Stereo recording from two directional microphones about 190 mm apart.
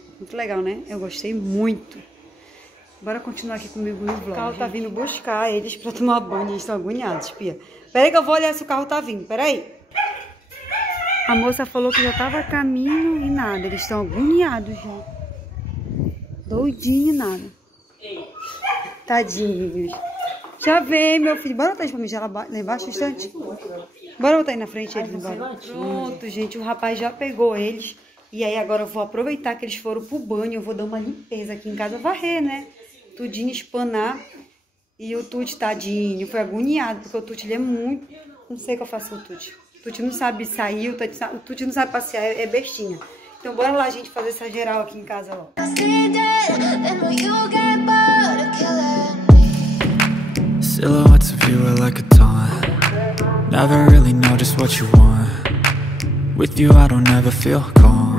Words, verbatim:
Muito legal, né? Eu gostei muito. Bora continuar aqui comigo no vlog. O carro tá vindo buscar eles pra tomar banho. Eles estão agoniados, Pia. Pera aí que eu vou olhar se o carro tá vindo. Pera aí. A moça falou que já tava a caminho e nada. Eles estão agoniados já. Doidinho e nada. Tadinhos. Já vem, meu filho. Bora botar eles pra mijar lá embaixo um instante? Bora botar aí na frente eles embora. Pronto, gente. O rapaz já pegou eles. E aí agora eu vou aproveitar que eles foram pro banho. Eu vou dar uma limpeza aqui em casa. Varrer, né? Tudinho, espanar. E o Tuti, tadinho, foi agoniado. Porque o Tuti, ele é muito... Não sei o que eu faço com o Tuti. O Tuti não sabe sair. O Tuti não sabe passear. É bestinha. Então bora lá, gente, fazer essa geral aqui em casa, ó. Silhouettes of you are like a taunt. Never really know just what you want. With you I don't ever feel calm.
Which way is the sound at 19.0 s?
15° left (ahead or behind).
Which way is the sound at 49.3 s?
Centre (ahead or behind).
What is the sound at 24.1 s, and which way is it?
Speech, 5° left (ahead or behind).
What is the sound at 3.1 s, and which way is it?
A woman's voice, 10° left (ahead or behind).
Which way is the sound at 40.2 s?
5° left (ahead or behind).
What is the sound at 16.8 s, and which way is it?
Speech, 20° left (ahead or behind).